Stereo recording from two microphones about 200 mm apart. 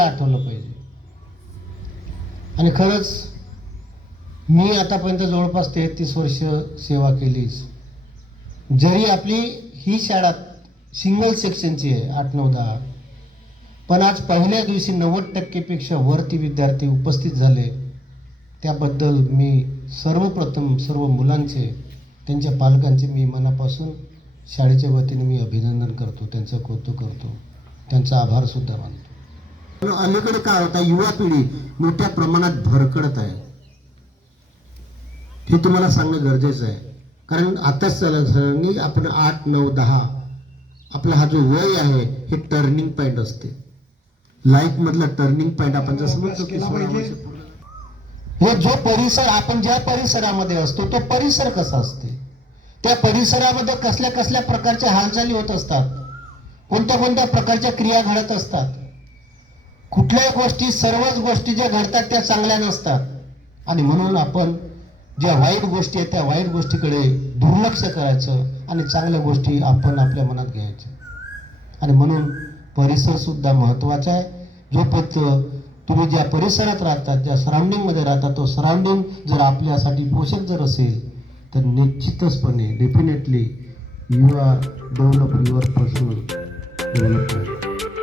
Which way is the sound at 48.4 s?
40° right (ahead or behind).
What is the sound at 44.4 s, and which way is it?
A man's voice, 65° right (ahead or behind).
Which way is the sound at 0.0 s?
40° right (ahead or behind).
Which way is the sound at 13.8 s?
45° right (ahead or behind).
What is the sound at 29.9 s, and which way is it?
A man's voice, 65° right (ahead or behind).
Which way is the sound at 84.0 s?
Centre (ahead or behind).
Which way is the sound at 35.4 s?
65° right (ahead or behind).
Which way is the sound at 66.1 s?
40° right (ahead or behind).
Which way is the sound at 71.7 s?
40° right (ahead or behind).